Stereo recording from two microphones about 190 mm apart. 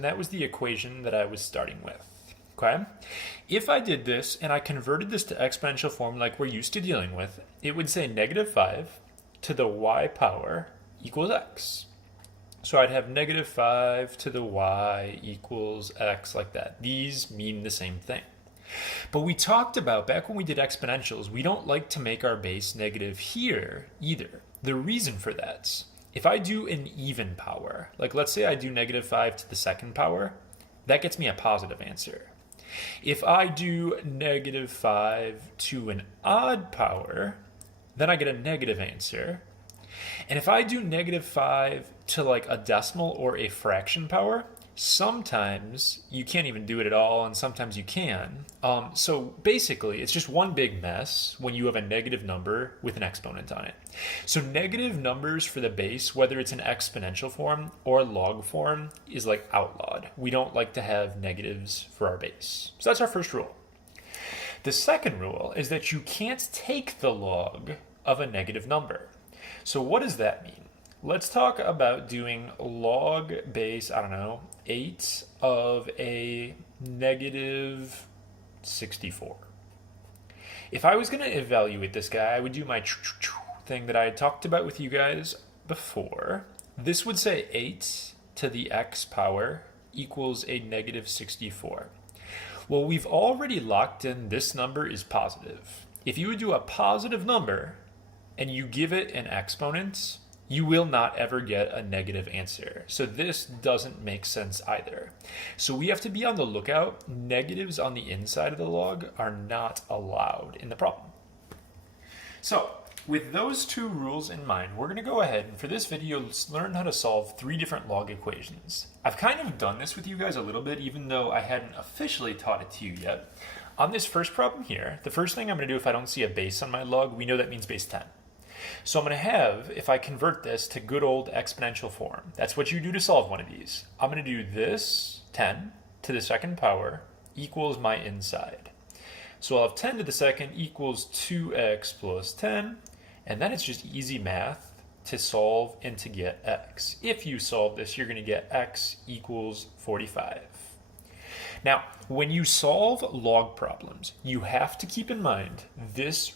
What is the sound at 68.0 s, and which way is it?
Speech, 45° left (ahead or behind).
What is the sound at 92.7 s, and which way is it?
Speech, 55° left (ahead or behind).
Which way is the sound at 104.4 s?
50° left (ahead or behind).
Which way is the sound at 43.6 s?
70° left (ahead or behind).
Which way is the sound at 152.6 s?
60° left (ahead or behind).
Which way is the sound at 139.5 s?
45° left (ahead or behind).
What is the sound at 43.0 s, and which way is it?
Speech, 45° left (ahead or behind).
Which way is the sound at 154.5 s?
40° left (ahead or behind).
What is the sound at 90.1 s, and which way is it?
Speech, 55° left (ahead or behind).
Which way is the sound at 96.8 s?
55° left (ahead or behind).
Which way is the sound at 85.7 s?
50° left (ahead or behind).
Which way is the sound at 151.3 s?
45° left (ahead or behind).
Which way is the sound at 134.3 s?
45° left (ahead or behind).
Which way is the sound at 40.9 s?
50° left (ahead or behind).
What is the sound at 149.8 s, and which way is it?
Speech, 45° left (ahead or behind).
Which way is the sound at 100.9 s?
55° left (ahead or behind).